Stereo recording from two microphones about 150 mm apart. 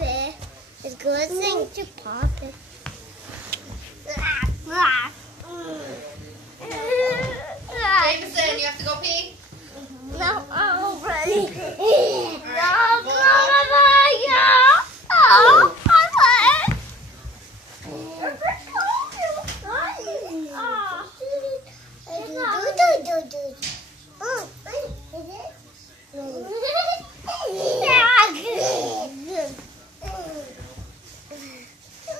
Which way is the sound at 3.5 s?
90° right.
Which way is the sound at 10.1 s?
25° right (ahead or behind).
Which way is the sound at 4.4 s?
Centre (ahead or behind).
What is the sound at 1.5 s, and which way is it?
A child's voice, 90° right.